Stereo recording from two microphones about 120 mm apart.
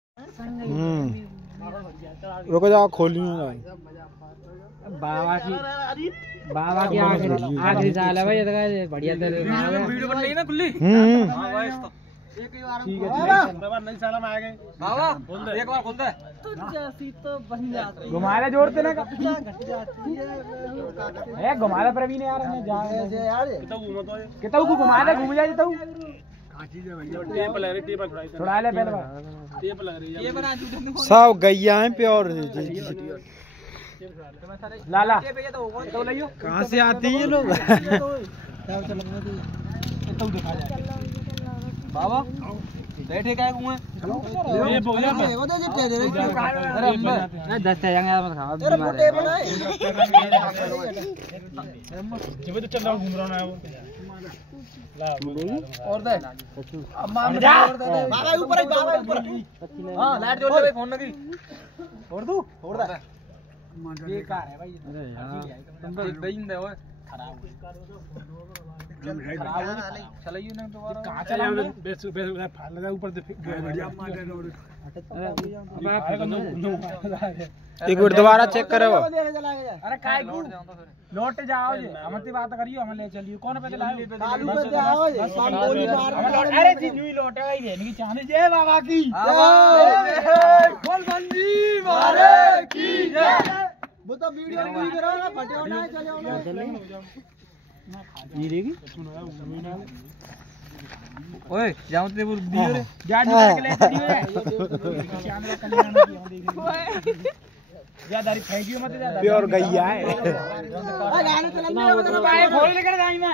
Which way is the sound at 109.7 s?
20° right (ahead or behind).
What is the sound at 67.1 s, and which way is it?
Speech, 25° right (ahead or behind).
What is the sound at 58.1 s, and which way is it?
A man's voice, 65° right (ahead or behind).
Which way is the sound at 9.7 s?
20° right (ahead or behind).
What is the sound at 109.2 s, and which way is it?
Speech, 10° right (ahead or behind).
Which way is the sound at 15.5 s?
30° right (ahead or behind).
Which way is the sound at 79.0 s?
75° right (ahead or behind).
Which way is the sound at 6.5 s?
55° right (ahead or behind).